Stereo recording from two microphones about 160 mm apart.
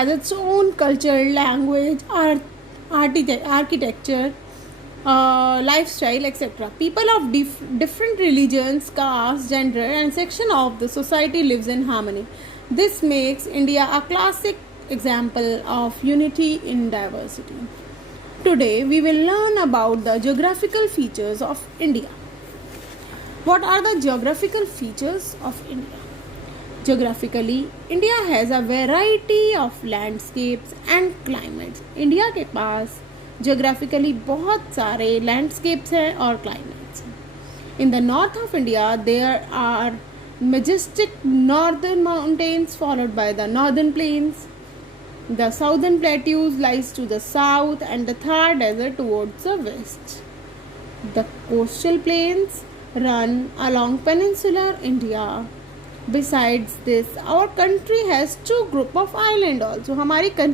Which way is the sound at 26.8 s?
35° right (ahead or behind).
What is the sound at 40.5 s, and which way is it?
A woman's voice, 35° right (ahead or behind).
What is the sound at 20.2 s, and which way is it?
A woman's voice, 30° right (ahead or behind).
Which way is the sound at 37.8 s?
35° right (ahead or behind).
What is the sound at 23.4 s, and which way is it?
A woman's voice, 25° right (ahead or behind).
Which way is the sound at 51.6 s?
35° right (ahead or behind).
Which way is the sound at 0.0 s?
30° right (ahead or behind).